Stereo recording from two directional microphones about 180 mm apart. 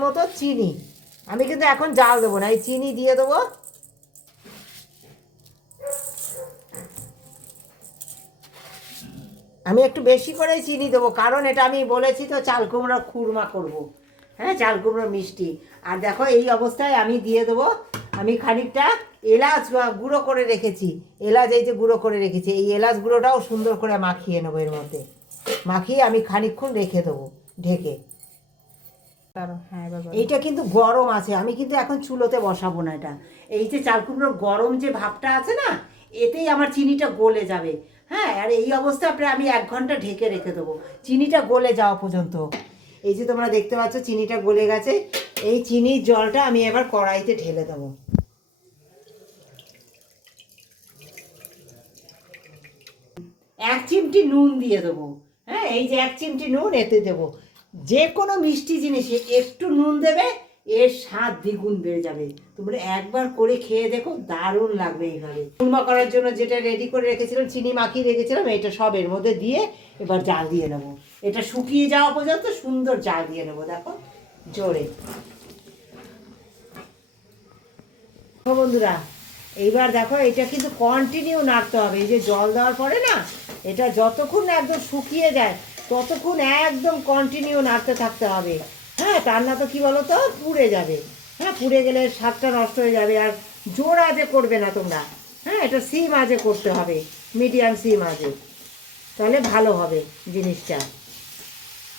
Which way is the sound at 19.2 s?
5° right (ahead or behind).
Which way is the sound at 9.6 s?
20° left (ahead or behind).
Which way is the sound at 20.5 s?
20° left (ahead or behind).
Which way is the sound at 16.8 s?
45° right (ahead or behind).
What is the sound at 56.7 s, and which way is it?
A woman's voice, 40° left (ahead or behind).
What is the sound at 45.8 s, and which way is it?
Speech, 40° left (ahead or behind).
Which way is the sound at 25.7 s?
25° left (ahead or behind).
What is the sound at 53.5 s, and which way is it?
A woman's voice, 30° right (ahead or behind).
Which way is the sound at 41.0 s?
5° left (ahead or behind).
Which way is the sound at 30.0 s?
25° left (ahead or behind).